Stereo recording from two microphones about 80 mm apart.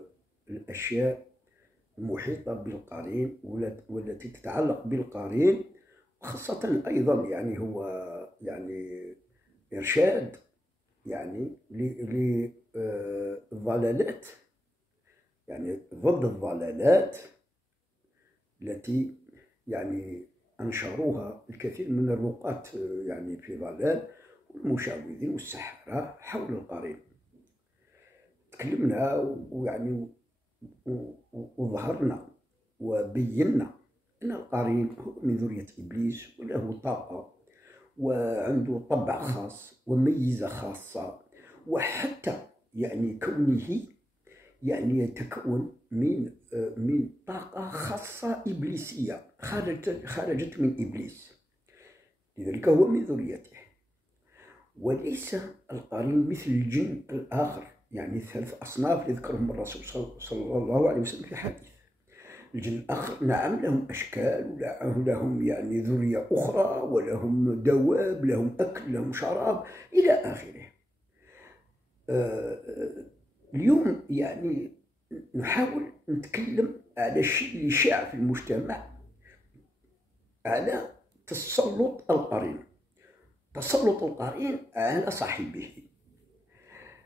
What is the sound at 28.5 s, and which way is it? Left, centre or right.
Speech, right.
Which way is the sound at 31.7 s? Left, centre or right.
Right.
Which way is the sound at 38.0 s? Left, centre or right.
Right.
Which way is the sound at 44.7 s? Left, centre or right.
Right.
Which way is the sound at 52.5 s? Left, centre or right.
Right.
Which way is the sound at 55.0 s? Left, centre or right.
Right.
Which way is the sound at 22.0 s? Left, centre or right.
Right.